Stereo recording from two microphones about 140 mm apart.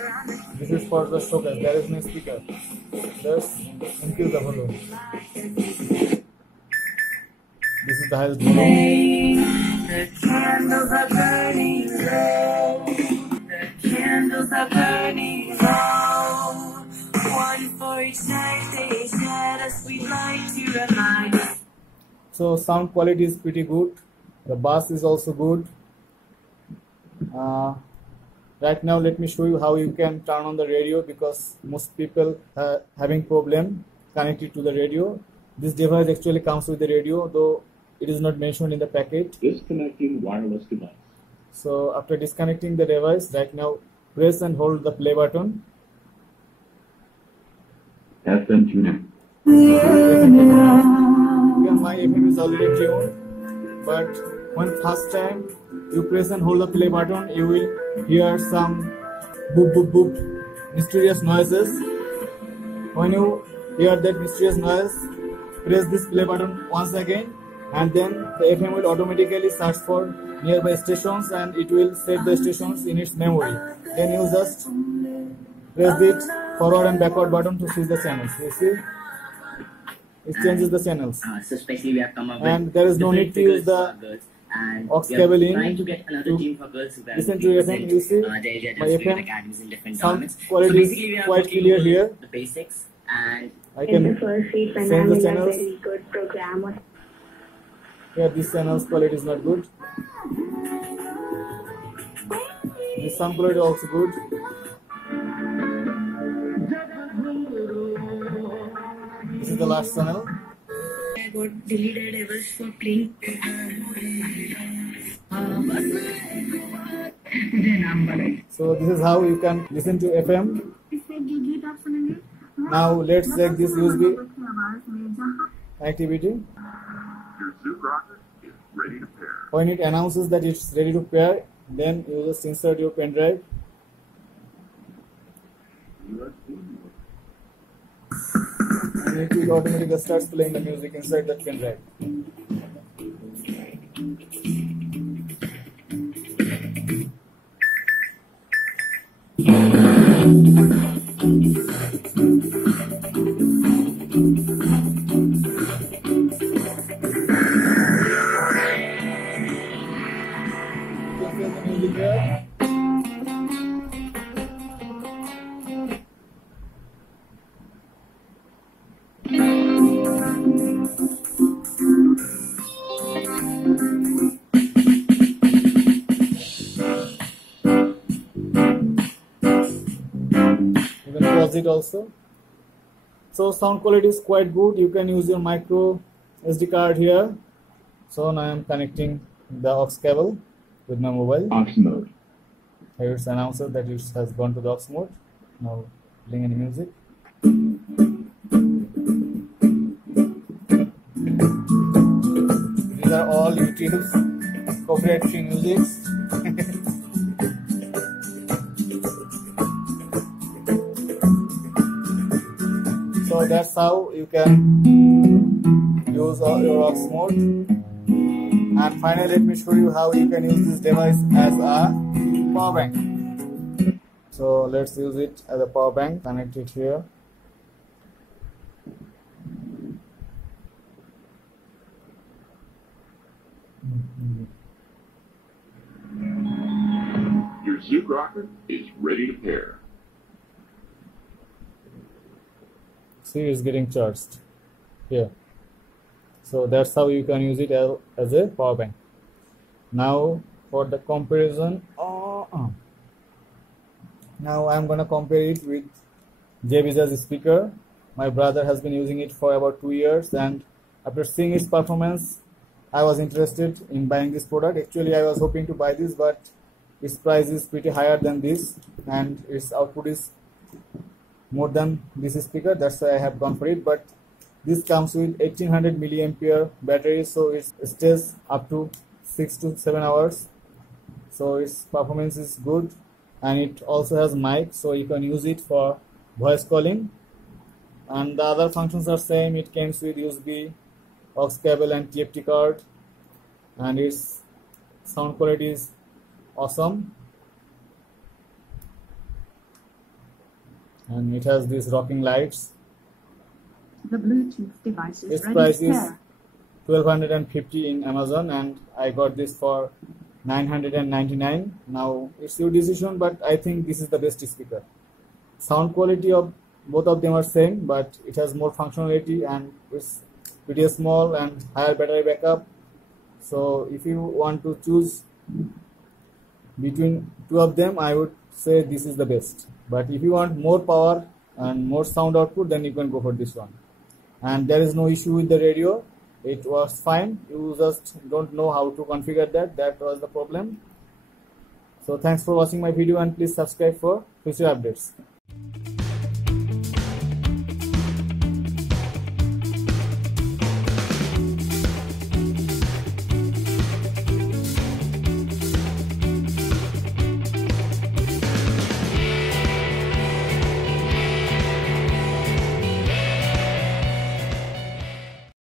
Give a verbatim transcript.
This is for the showcase. There is no speaker. Let's increase the volume. This is the highest volume. The candles are burning low. The candles are burning low. One for each night they shed us. We'd like to remind us. So sound quality is pretty good. The bass is also good. Uh, right now let me show you how you can turn on the radio, because most people are having problem connected to the radio. This device actually comes with the radio, though it is not mentioned in the packet. Disconnecting wireless device. So after disconnecting the device, right now press and hold the play button. F M tuning. Yeah, my F M is already tuned, but when first time you press and hold the play button, you will hear some boop boop boop mysterious noises. When you hear that mysterious noise, press this play button once again, and then the F M will automatically search for nearby stations and it will save the stations in its memory. Then you just press the forward and backward button to switch the channels. You see, it changes the channels. Uh, so especially we have come up and there is no need to use the and aux cable in trying to get another team for girls who listen to F M. You see, uh, they, my F M academies in different sound quality so is quite clear here. The basics, and I can change the channels. Good program. Yeah, this channel's quality is not good. This sound quality is also good. This is the last channel. I got deleted ever for playing. So this is how you can listen to F M. Now let's check this U S B activity. When it announces that it's ready to pair, then you just insert your pen drive. And it will automatically start playing the music inside that pen drive. You can pause it also. So sound quality is quite good. You can use your micro S D card here. So now I am connecting the aux cable with my mobile. Aux mode. Here it's announced that it has gone to the aux mode. Now playing any music. These are all YouTube's copyright free musics. So that's how you can use all your aux mode. And finally, let me show you how you can use this device as a power bank. So let's use it as a power bank. Connect it here. Your Zook rocker is ready to pair. See, it's getting charged here. So that's how you can use it as, as a power bank. Now for the comparison, uh, uh. now I'm gonna compare it with JVisa's speaker. My brother has been using it for about two years, and after seeing its performance, I was interested in buying this product. Actually, I was hoping to buy this, but its price is pretty higher than this, and its output is more than this speaker. That's why I have gone for it. But this comes with eighteen hundred milliampere battery, so it stays up to six to seven hours. So its performance is good, and it also has mic, so you can use it for voice calling. And the other functions are same. It comes with U S B, aux cable, and T F T card, and its sound quality is awesome. And it has these rocking lights. The Bluetooth device is its ready price to pair. Is twelve fifty in Amazon, and I got this for nine hundred ninety-nine. Now it's your decision, but I think this is the best speaker. Sound quality of both of them are same, but it has more functionality and it's pretty small and higher battery backup. So if you want to choose between two of them, I would say this is the best. But if you want more power and more sound output, then you can go for this one. And there is no issue with the radio. It was fine. You just don't know how to configure that. That was the problem. So thanks for watching my video, and please subscribe for future updates.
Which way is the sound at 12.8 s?
Centre (ahead or behind).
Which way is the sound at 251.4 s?
15° right (ahead or behind).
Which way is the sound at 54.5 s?
20° right (ahead or behind).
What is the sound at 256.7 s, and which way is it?
Speech, 10° right (ahead or behind).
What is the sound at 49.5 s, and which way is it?
Speech, 15° right (ahead or behind).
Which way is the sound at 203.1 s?
20° right (ahead or behind).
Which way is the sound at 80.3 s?
15° right (ahead or behind).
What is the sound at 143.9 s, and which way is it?
Music, 5° right (ahead or behind).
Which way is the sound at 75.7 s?
20° right (ahead or behind).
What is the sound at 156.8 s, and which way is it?
Music, 15° left (ahead or behind).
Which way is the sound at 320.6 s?
20° right (ahead or behind).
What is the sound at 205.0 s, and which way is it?
Speech, 15° right (ahead or behind).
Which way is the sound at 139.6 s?
15° right (ahead or behind).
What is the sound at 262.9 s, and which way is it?
Speech, 20° right (ahead or behind).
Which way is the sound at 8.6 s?
10° right (ahead or behind).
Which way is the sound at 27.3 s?
20° right (ahead or behind).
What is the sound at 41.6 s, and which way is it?
Speech, 25° right (ahead or behind).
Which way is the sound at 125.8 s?
10° right (ahead or behind).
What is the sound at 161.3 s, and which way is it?
Speech, 10° right (ahead or behind).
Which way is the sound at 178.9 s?
10° right (ahead or behind).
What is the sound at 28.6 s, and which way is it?
Speech, 30° right (ahead or behind).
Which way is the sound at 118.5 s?
5° right (ahead or behind).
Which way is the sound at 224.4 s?
5° right (ahead or behind).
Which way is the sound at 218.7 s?
20° right (ahead or behind).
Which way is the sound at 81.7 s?
5° right (ahead or behind).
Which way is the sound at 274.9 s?
20° right (ahead or behind).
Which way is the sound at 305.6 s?
20° right (ahead or behind).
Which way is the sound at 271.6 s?
20° right (ahead or behind).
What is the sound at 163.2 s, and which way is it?
Music, 10° right (ahead or behind).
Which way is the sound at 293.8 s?
25° right (ahead or behind).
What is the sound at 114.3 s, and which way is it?
Music, centre (ahead or behind).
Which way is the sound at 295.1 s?
30° right (ahead or behind).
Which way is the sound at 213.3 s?
15° right (ahead or behind).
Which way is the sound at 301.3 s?
25° right (ahead or behind).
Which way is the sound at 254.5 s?
35° right (ahead or behind).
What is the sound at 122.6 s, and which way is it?
Speech, 15° right (ahead or behind).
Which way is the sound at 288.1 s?
30° right (ahead or behind).